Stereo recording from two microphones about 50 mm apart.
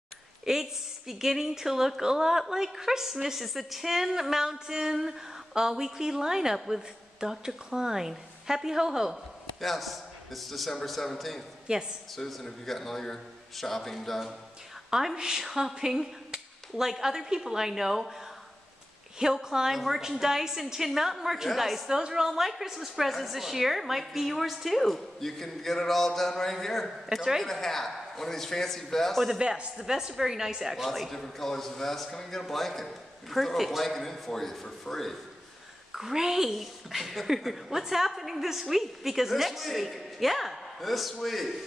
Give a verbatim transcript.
It's beginning to look a lot like Christmas. It's the Tin Mountain uh, weekly lineup with Doctor Klein. Happy ho-ho. Yes, it's December seventeenth. Yes. Susan, have you gotten all your shopping done? I'm shopping like other people I know. Hill Climb merchandise and Tin Mountain merchandise. Yes. Those are all my Christmas presents Excellent. This year. Might be yours too. You can get it all done right here. That's Come right. Get a hat. One of these fancy vests. Or the vests. The vests are very nice, actually. Lots of different colors of vests. Come and get a blanket. We Perfect. Throw a blanket in for you for free. Great. What's happening this week? Because this next week, week, yeah. This week,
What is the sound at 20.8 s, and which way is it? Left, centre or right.
A woman's voice, centre.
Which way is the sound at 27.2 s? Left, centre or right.
Centre.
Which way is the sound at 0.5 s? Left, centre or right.
Centre.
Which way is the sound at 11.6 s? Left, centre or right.
Centre.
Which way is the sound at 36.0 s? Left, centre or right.
Centre.